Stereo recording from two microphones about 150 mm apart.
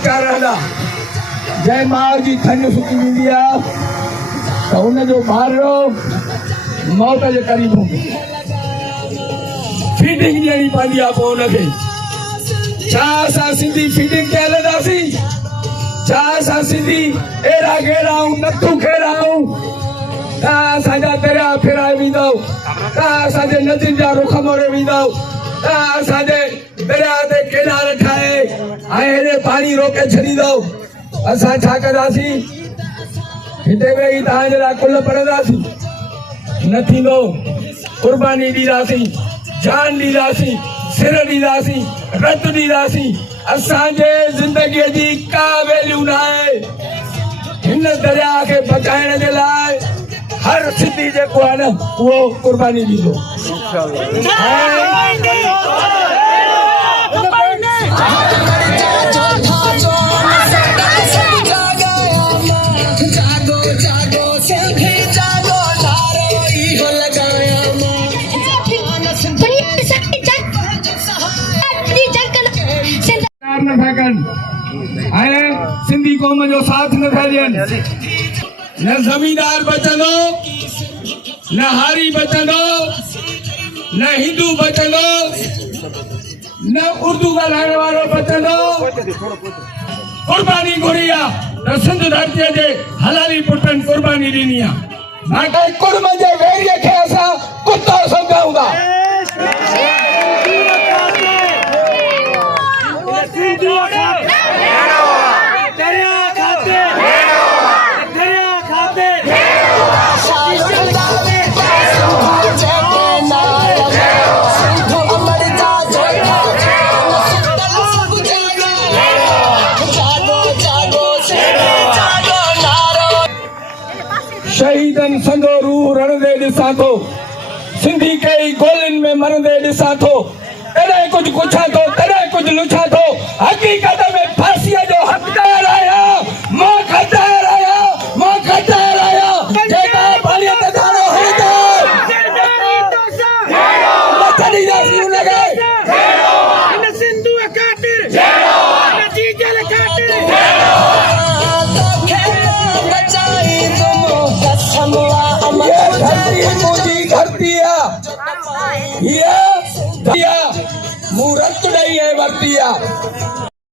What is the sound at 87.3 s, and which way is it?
A man's voice, 35° left (ahead or behind).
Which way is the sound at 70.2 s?
55° left (ahead or behind).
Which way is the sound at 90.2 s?
20° left (ahead or behind).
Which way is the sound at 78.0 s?
60° left (ahead or behind).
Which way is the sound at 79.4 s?
50° left (ahead or behind).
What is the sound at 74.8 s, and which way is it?
A man's voice, 70° left (ahead or behind).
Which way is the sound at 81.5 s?
55° left (ahead or behind).